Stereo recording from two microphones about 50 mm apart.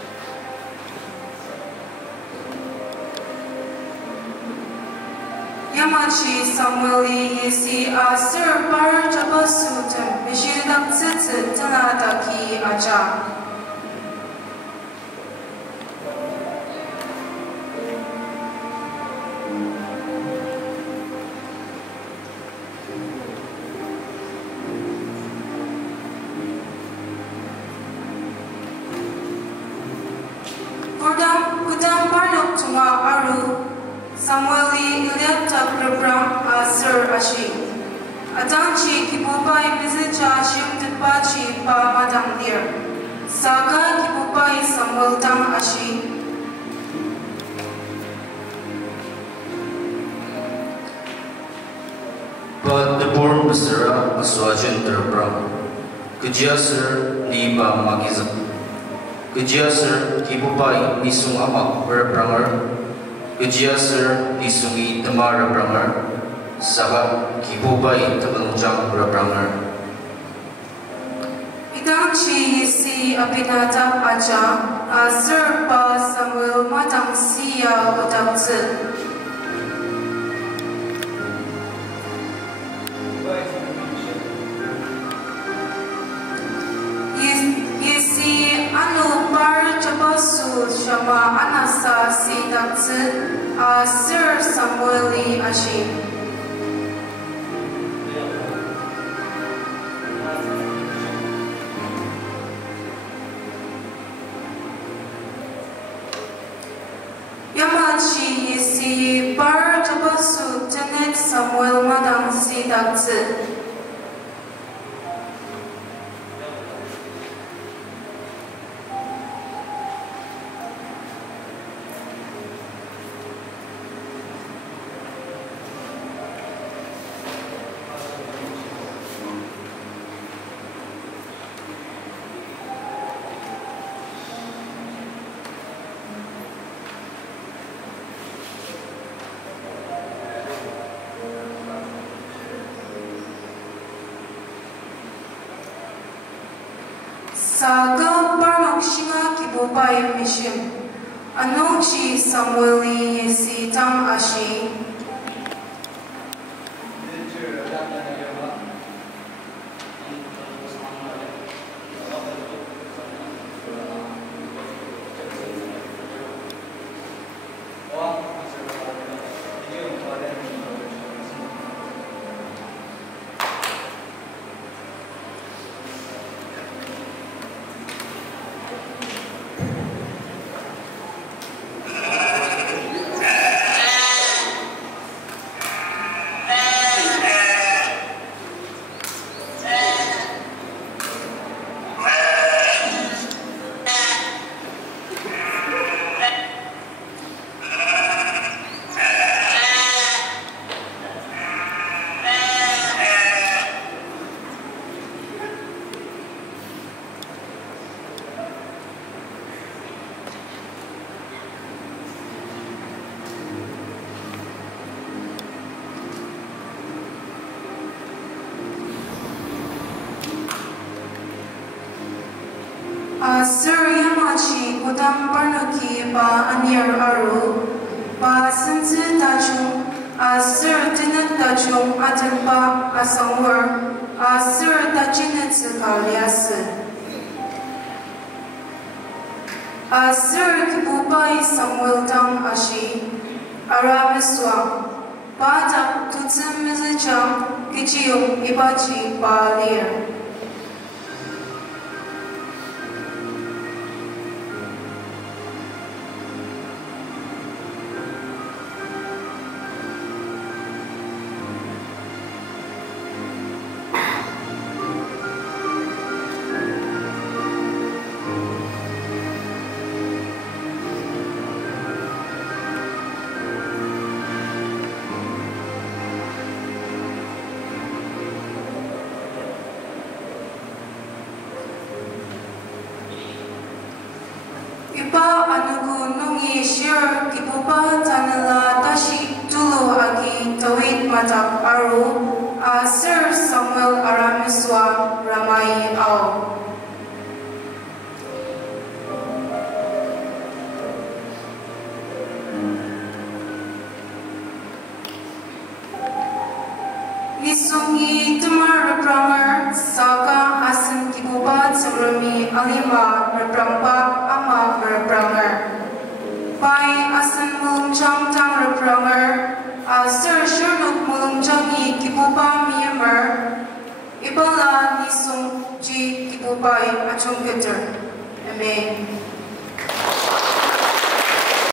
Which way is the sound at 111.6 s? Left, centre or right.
Left.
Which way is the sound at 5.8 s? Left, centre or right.
Left.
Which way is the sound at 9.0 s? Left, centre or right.
Left.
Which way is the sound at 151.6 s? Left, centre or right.
Left.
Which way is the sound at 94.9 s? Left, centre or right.
Left.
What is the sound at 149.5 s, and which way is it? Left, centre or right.
A woman's voice, left.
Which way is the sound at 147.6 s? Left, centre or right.
Left.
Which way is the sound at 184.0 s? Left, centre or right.
Left.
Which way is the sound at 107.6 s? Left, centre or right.
Left.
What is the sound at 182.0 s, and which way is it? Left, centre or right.
Neigh, left.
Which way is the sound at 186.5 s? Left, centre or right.
Left.